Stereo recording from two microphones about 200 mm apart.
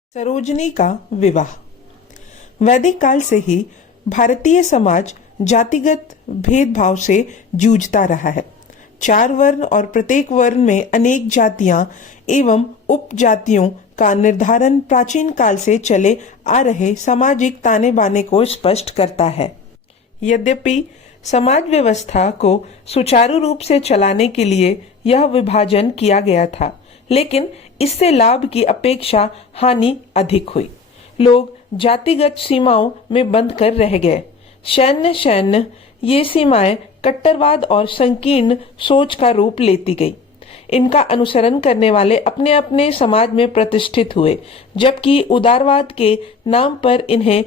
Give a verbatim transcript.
सरोजनी का विवाह। वैदिक काल से ही भारतीय समाज जातिगत भेदभाव से जूझता रहा है। चार वर्ण और प्रत्येक वर्ण में अनेक जातियां एवं उपजातियों का निर्धारण प्राचीन काल से चले आ रहे सामाजिक ताने बाने को स्पष्ट करता है। यद्यपि समाज व्यवस्था को सुचारू रूप से चलाने के लिए यह विभाजन किया गया था, लेकिन इससे लाभ की अपेक्षा हानि अधिक हुई। लोग जातिगत सीमाओं में बंद कर रह गए। सैन्य सैन्य ये सीमाएं कट्टरवाद और संकीर्ण सोच का रूप लेती गई। इनका अनुसरण करने वाले अपने अपने समाज में प्रतिष्ठित हुए, जबकि उदारवाद के नाम पर इन्हें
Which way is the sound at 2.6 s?
35° left (ahead or behind).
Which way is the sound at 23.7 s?
35° left (ahead or behind).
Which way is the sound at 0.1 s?
35° left (ahead or behind).